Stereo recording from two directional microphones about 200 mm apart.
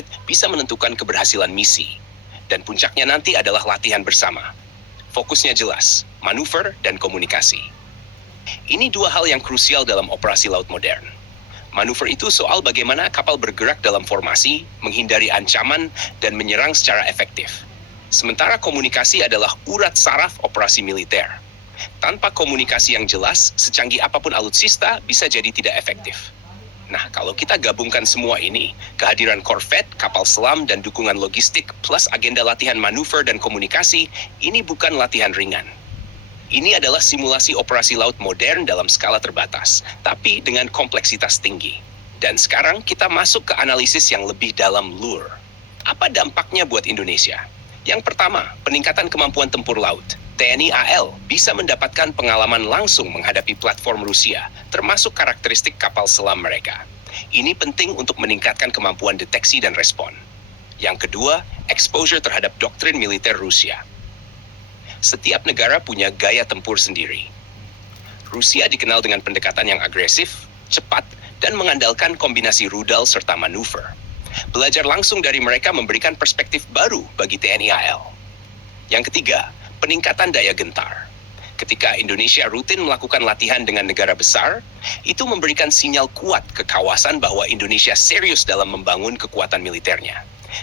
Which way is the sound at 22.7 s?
45° left (ahead or behind).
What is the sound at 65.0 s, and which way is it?
Speech, 45° left (ahead or behind).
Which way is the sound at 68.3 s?
45° left (ahead or behind).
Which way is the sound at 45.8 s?
45° left (ahead or behind).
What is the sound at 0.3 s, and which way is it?
A man's voice, 45° left (ahead or behind).